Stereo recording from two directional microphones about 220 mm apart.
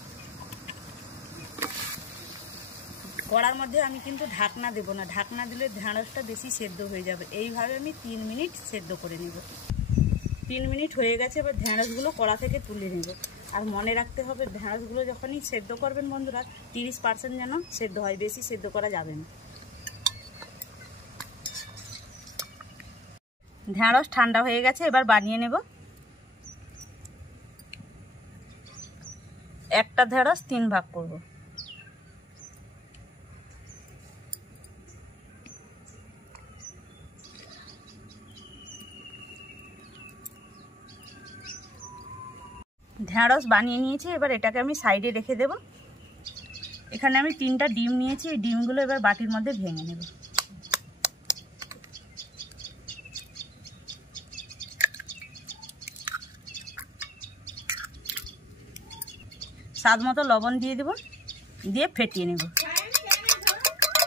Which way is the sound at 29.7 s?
Centre (ahead or behind).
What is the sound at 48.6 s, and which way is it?
Speech, centre (ahead or behind).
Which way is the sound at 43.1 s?
5° right (ahead or behind).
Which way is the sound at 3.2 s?
35° left (ahead or behind).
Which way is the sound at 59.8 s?
Centre (ahead or behind).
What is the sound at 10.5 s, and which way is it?
Speech, 30° left (ahead or behind).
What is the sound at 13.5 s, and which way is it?
Speech, 30° left (ahead or behind).